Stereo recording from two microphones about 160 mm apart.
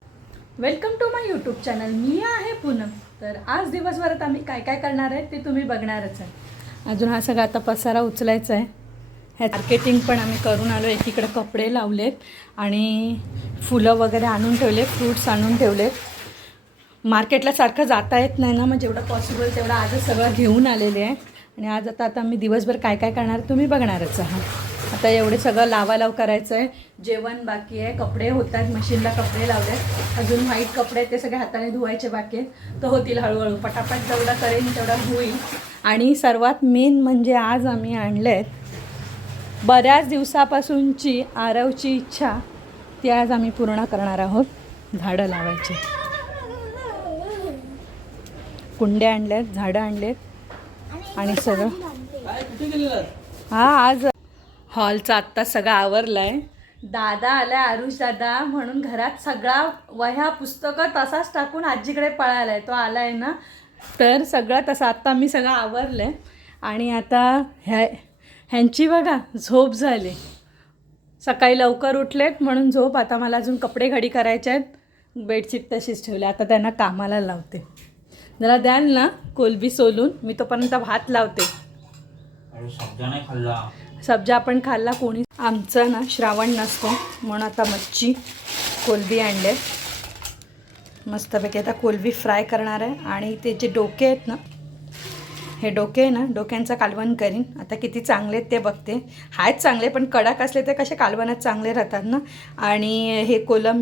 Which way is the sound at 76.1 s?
40° left (ahead or behind).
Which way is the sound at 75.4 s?
15° left (ahead or behind).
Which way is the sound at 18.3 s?
30° right (ahead or behind).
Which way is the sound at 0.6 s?
10° right (ahead or behind).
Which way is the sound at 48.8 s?
10° left (ahead or behind).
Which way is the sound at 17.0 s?
10° right (ahead or behind).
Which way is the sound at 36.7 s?
25° left (ahead or behind).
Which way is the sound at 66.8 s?
10° left (ahead or behind).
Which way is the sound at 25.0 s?
5° right (ahead or behind).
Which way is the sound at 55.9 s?
30° right (ahead or behind).